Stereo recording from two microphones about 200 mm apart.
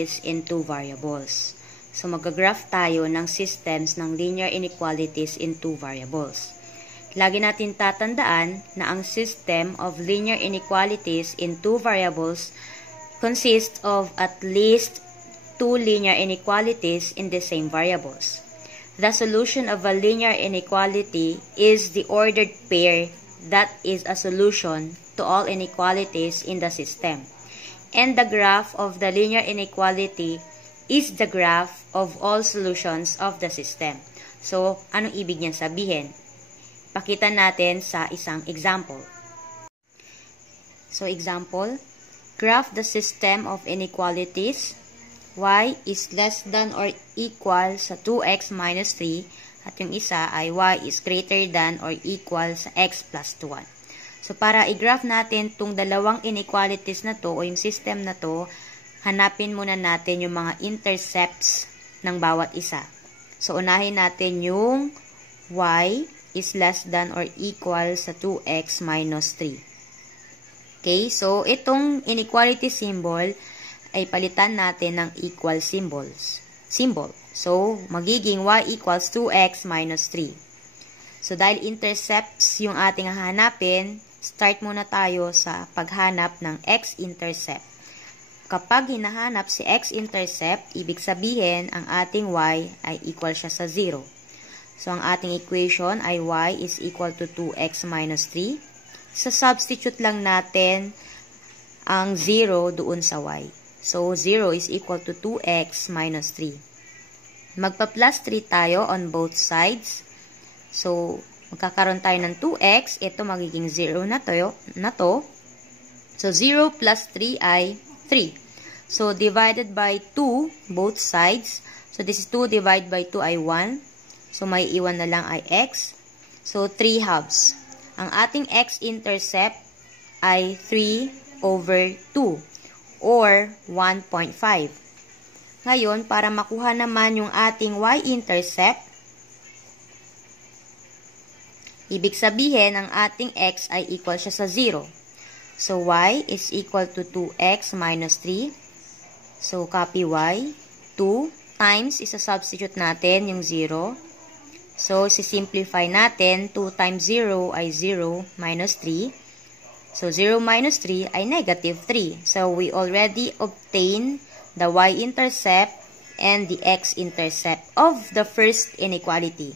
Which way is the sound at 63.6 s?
15° left (ahead or behind).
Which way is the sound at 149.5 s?
15° left (ahead or behind).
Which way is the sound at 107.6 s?
15° left (ahead or behind).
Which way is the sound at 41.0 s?
15° left (ahead or behind).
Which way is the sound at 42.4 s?
15° left (ahead or behind).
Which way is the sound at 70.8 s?
15° left (ahead or behind).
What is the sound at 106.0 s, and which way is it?
A woman's voice, 15° left (ahead or behind).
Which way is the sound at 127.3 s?
15° left (ahead or behind).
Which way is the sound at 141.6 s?
15° left (ahead or behind).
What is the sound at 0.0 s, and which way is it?
A woman's voice, 10° left (ahead or behind).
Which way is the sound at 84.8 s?
15° left (ahead or behind).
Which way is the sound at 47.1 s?
10° left (ahead or behind).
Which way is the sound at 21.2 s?
10° left (ahead or behind).